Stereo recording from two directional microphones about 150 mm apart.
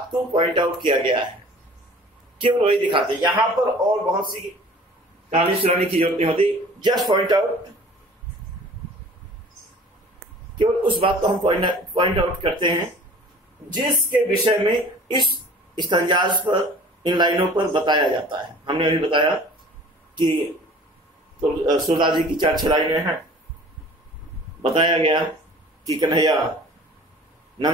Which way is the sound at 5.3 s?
40° right (ahead or behind).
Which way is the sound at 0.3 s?
30° right (ahead or behind).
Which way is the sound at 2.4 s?
35° right (ahead or behind).